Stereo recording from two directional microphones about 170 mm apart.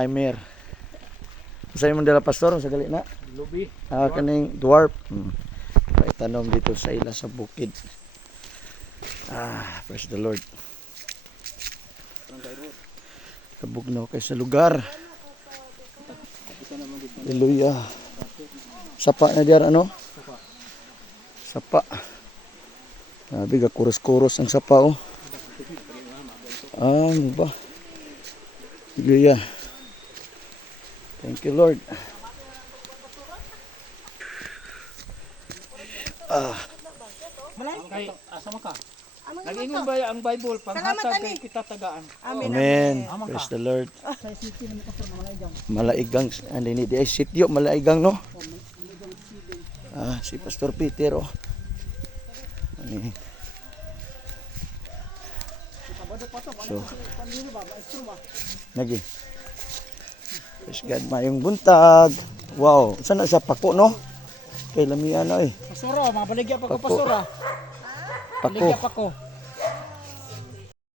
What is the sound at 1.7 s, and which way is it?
Speech, 5° left (ahead or behind).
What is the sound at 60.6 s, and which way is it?
Speech, 5° left (ahead or behind).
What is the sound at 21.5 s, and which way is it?
Speech, 15° left (ahead or behind).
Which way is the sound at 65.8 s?
60° left (ahead or behind).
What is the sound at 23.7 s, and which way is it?
Speech, 25° left (ahead or behind).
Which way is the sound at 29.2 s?
35° left (ahead or behind).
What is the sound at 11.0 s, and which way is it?
Walk, 70° right (ahead or behind).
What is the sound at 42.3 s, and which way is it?
Speech, 10° left (ahead or behind).